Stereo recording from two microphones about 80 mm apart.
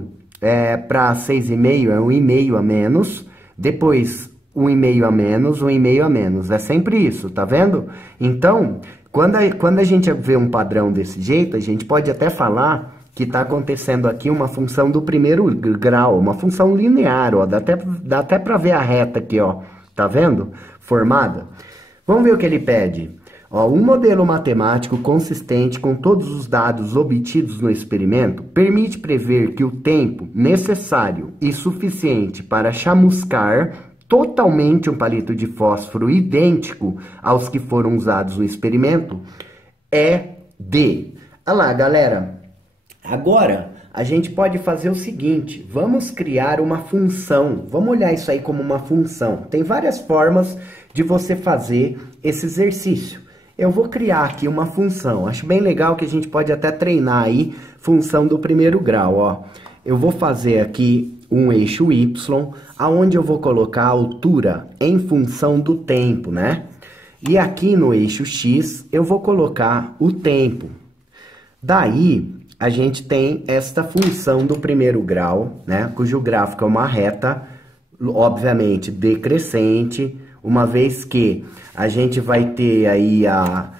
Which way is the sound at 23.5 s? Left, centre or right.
Right.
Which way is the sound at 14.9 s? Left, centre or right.
Right.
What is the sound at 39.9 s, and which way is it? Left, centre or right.
Speech, centre.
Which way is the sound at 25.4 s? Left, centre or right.
Right.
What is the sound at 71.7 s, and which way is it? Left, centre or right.
Speech, right.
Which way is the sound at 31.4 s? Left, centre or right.
Right.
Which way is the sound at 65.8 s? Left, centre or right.
Right.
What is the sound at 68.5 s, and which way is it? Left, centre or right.
Speech, right.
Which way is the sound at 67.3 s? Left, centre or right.
Right.